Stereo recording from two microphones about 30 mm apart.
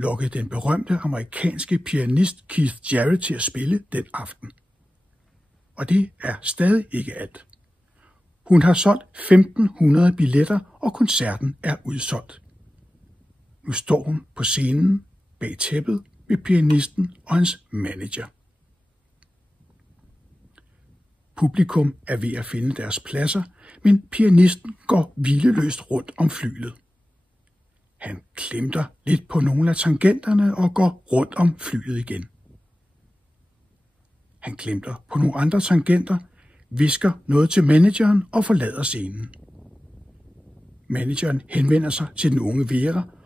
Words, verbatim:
lokkede den berømte amerikanske pianist Keith Jarrett til at spille den aften. Og det er stadig ikke alt. Hun har solgt femten hundrede billetter, og koncerten er udsolgt. Nu står hun på scenen bag tæppet med pianisten og hans manager. Publikum er ved at finde deres pladser, men pianisten går hvileløst rundt om flyglet. Han klemter lidt på nogle af tangenterne og går rundt om flyet igen. Han klemter på nogle andre tangenter, visker noget til manageren og forlader scenen. Manageren henvender sig til den unge Vera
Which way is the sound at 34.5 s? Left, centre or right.
Right.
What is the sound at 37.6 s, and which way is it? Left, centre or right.
Speech, right.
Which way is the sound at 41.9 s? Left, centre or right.
Right.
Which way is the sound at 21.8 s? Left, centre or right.
Right.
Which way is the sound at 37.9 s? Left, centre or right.
Right.